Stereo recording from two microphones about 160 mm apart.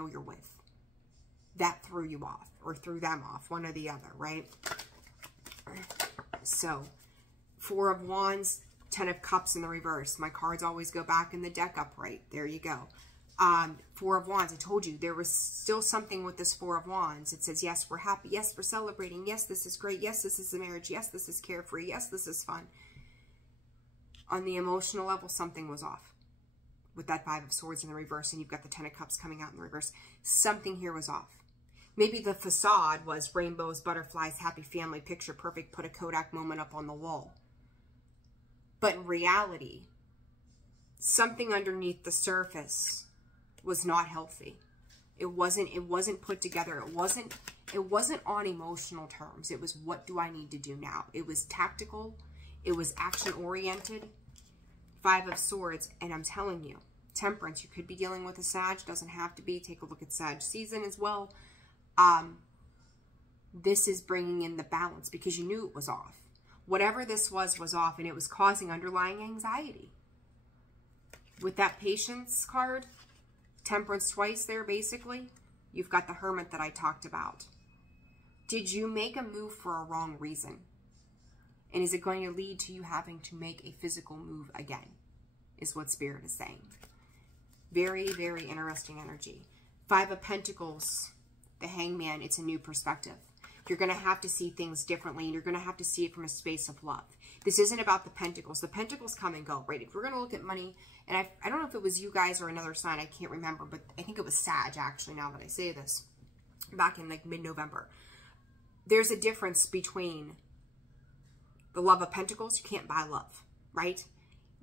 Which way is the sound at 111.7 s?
10° right (ahead or behind).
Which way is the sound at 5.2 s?
10° right (ahead or behind).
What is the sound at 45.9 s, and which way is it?
A woman's voice, 15° right (ahead or behind).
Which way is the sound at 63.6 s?
15° right (ahead or behind).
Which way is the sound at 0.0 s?
15° right (ahead or behind).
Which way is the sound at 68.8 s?
10° right (ahead or behind).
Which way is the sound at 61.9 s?
15° right (ahead or behind).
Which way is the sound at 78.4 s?
10° right (ahead or behind).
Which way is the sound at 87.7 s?
15° right (ahead or behind).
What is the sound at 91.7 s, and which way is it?
A woman's voice, 15° right (ahead or behind).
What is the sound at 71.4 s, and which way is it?
A woman's voice, 15° right (ahead or behind).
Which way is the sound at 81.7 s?
15° right (ahead or behind).